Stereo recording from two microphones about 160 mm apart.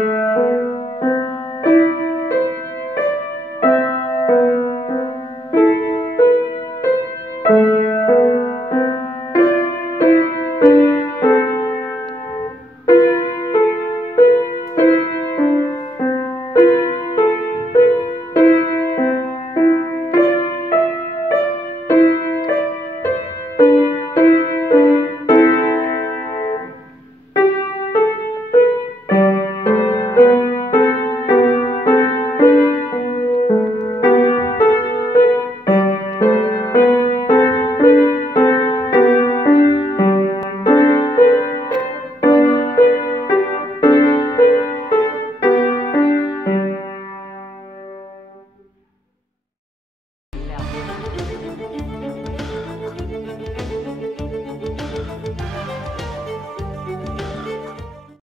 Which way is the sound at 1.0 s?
25° left (ahead or behind).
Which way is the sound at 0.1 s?
10° left (ahead or behind).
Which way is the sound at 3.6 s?
15° left (ahead or behind).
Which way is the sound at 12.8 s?
20° left (ahead or behind).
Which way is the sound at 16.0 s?
20° left (ahead or behind).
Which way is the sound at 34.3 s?
25° left (ahead or behind).